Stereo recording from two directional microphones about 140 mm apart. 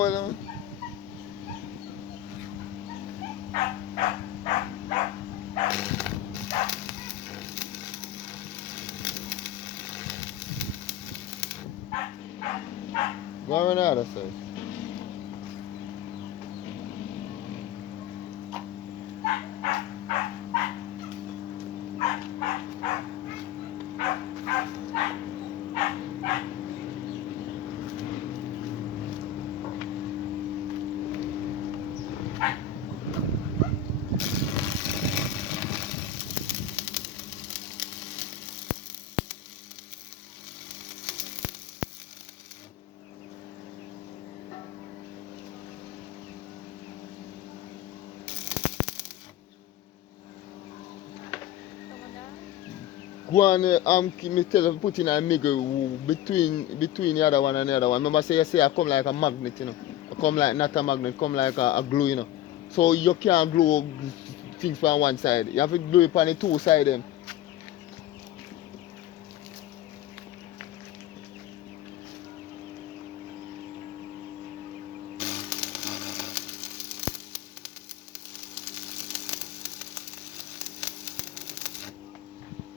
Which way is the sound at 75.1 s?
15° left (ahead or behind).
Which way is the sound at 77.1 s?
50° right (ahead or behind).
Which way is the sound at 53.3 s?
25° left (ahead or behind).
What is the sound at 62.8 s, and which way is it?
Speech, 30° left (ahead or behind).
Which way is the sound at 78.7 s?
15° left (ahead or behind).